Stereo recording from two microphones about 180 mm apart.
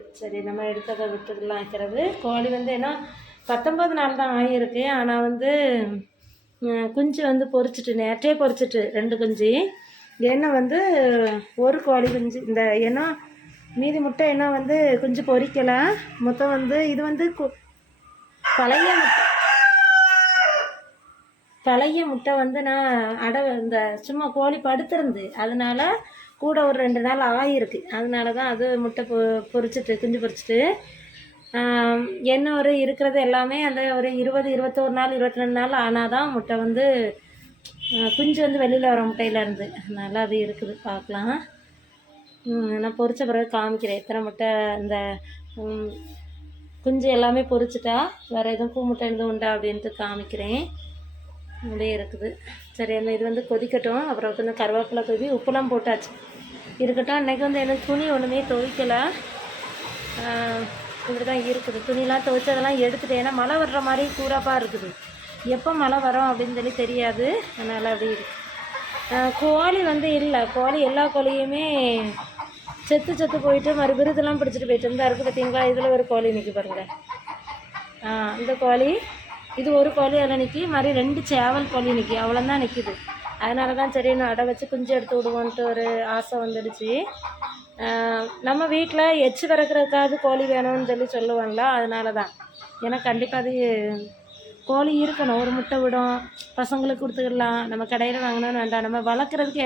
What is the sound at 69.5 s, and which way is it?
A woman's voice, 5° right (ahead or behind).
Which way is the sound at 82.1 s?
Centre (ahead or behind).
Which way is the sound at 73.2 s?
Centre (ahead or behind).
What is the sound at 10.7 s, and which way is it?
Speech, 25° left (ahead or behind).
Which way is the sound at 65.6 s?
10° right (ahead or behind).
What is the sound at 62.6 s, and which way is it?
Speech, 5° right (ahead or behind).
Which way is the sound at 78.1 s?
Centre (ahead or behind).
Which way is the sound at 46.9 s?
5° left (ahead or behind).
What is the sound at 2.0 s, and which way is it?
Speech, centre (ahead or behind).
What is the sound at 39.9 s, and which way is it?
A woman's voice, 5° right (ahead or behind).